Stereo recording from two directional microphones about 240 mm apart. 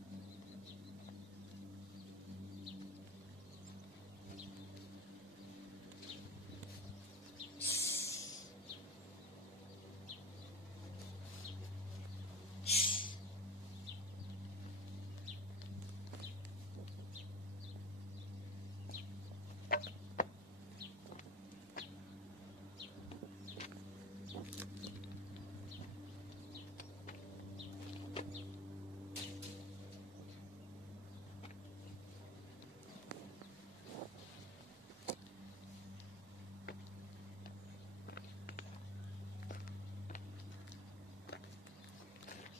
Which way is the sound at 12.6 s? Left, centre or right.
Left.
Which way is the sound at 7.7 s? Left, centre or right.
Centre.